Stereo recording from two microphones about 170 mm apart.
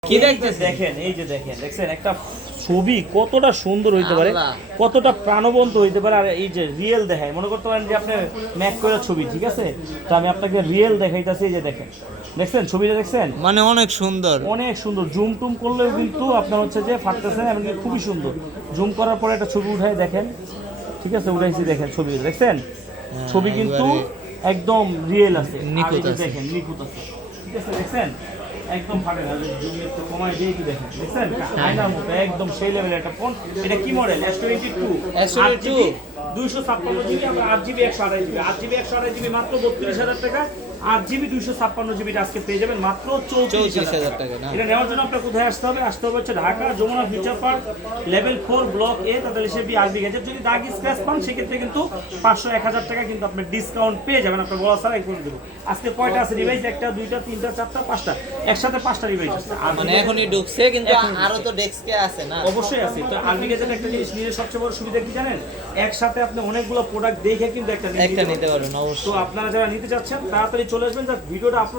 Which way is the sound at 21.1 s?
30° right (ahead or behind).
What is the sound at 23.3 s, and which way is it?
Speech, 35° right (ahead or behind).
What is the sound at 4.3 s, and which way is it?
A man's voice, 30° right (ahead or behind).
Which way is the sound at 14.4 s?
20° right (ahead or behind).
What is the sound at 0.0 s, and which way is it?
Speech, 40° right (ahead or behind).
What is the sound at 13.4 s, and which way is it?
Speech, 40° right (ahead or behind).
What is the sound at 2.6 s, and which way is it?
Speech, 35° right (ahead or behind).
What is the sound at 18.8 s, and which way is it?
Speech, 20° right (ahead or behind).